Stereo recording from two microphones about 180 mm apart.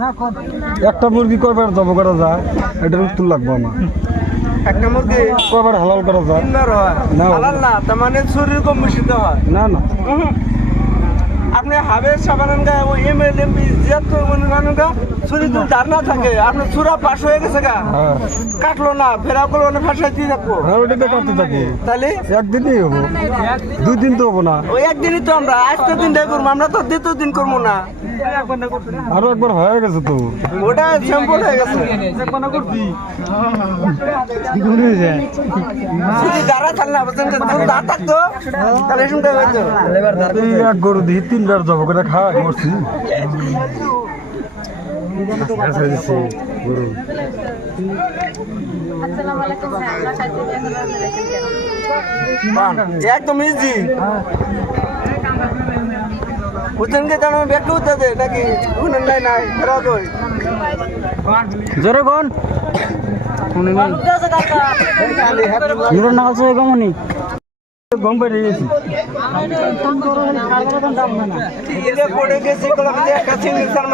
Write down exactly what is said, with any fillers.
একটা মুরগি কয়বার জব করা যায় এটার উত্তর লাগবে আমার। একটা মুরগি কয়বার হালাল করা যায়? তিনবার হয়। না হালাল না, তার মানে শরীর কম মিশ্রিত হয়। না না, আপনি হাবের সাবানান গা ওই এমএল এমপি যত মনে করেন গা শরীর যদি দাঁড় না থাকে আপনার চূড়া পাশ হয়ে গেছে গা, কাটলো না ফেরা করলো না ফাঁসাই দিয়ে থাকবো। হ্যাঁ ওইটাতে কাটতে থাকি, তাহলে একদিনই হবো, দুই দিন তো হবো না। ওই একদিনই তো আমরা আজকের দিনটাই করবো, আমরা তো দ্বিতীয় দিন করবো না। আরো একবার হয়ে গেছে তো, ওটা স্যাম্পল হয়ে গেছে। গরু দিয়ে তিনবার জব করে খাওয়া করছি। একদম ইজি বুঝছেন কি? জানো ব্যাগ উঠতে দে নাকি উনুন নাই নাই ফেরা দই জোরে কোন উনুন নাই নিরন নাল সে গমনি গম পড়ে গেছি এটা পড়ে গেছে কোলা কাছে কাছে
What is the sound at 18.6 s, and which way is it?
A man's voice, 30° left (ahead or behind).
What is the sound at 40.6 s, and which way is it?
A man's voice, 15° right (ahead or behind).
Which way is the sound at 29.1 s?
45° right (ahead or behind).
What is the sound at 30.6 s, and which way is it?
A man's voice, 25° left (ahead or behind).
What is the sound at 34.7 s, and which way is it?
Speech, 20° right (ahead or behind).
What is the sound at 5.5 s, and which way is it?
A man's voice, 35° right (ahead or behind).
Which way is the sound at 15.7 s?
30° left (ahead or behind).